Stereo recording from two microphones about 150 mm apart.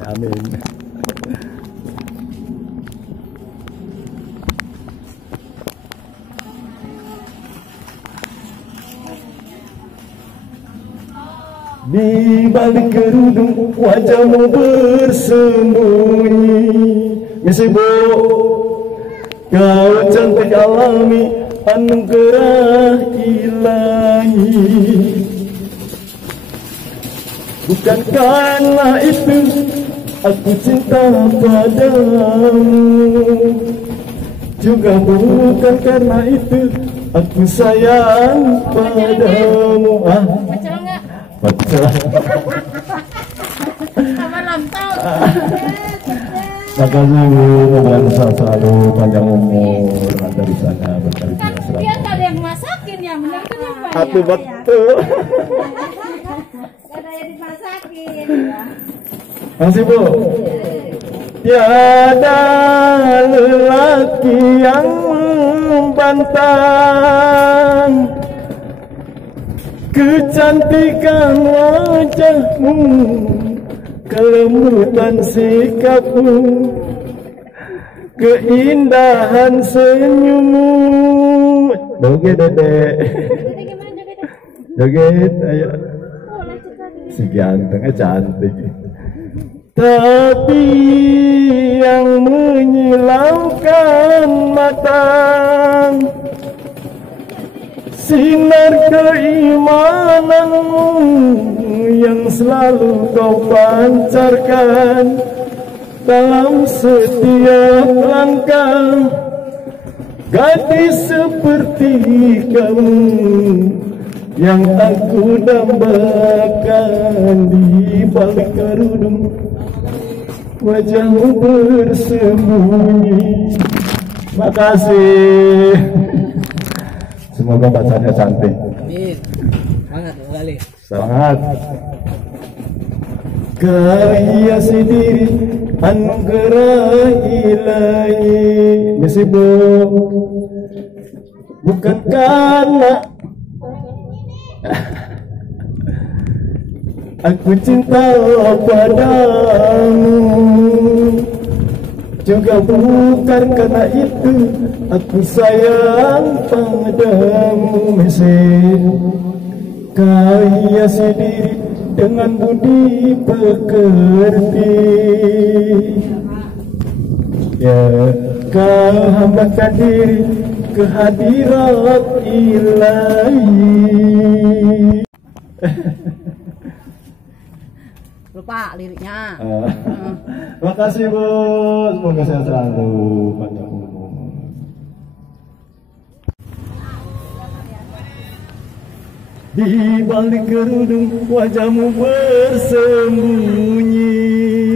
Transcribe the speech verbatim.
Amin. Di balik kerudung wajahmu bersembunyi, Misebo, kau cantik alami anugerah ilahi. Bukan karena itu aku cinta padamu, juga bukan karena itu aku sayang padamu. Ah, pacar. Makasih Bu, semoga selalu panjang umur, Anda di sana berkarya. Dia ada yang masakin ya, benar kenapa ya? Atuh betul. Ada yang dimasakin. Makasih Bu. Tiada lelaki yang membantah kecantikan wajahmu, kelembutan sikapmu, keindahan senyummu. Joget Dedek. Joget, ayo. Si gantengnya cantik. Tapi yang menyilaukan mata sinar keimananmu yang selalu kau pancarkan dalam setiap langkah. Gadis seperti kamu yang aku dambakan, di balik kerudung wajahmu bersembunyi. Makasih. Semoga pacarnya cantik. Amin. Semangat kembali. Semangat. Kau hiasi diri anugerah ilahi. Misebo, bukan karena aku cinta padamu, juga bukan karena itu aku sayang padamu. Mesin kau hiasi diri dengan budi pekerti, ya kau hambakan diri kehadirat ilahi. Lupa liriknya. Uh, uh. Makasih Bu, semoga sehat selalu, panjang umur. Di balik kerudung wajahmu bersembunyi.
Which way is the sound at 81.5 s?
5° left (ahead or behind).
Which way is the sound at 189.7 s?
Centre (ahead or behind).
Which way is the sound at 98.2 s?
Centre (ahead or behind).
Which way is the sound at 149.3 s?
Centre (ahead or behind).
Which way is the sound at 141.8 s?
Centre (ahead or behind).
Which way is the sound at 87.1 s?
5° left (ahead or behind).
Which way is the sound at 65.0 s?
Centre (ahead or behind).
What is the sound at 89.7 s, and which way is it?
Music, centre (ahead or behind).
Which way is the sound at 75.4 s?
Centre (ahead or behind).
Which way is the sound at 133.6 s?
Centre (ahead or behind).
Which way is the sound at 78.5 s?
Centre (ahead or behind).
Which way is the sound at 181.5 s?
40° left (ahead or behind).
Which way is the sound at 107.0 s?
10° right (ahead or behind).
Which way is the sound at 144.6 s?
5° right (ahead or behind).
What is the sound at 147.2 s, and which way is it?
Mantra, 5° left (ahead or behind).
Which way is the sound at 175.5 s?
5° right (ahead or behind).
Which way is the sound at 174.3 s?
Centre (ahead or behind).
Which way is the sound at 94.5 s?
Centre (ahead or behind).